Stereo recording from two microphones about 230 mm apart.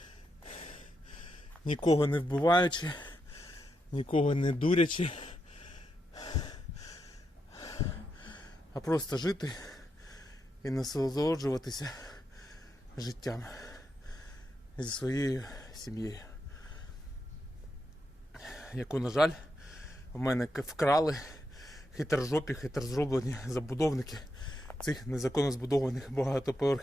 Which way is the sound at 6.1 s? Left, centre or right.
Centre.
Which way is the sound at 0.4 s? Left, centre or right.
Left.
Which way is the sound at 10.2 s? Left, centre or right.
Centre.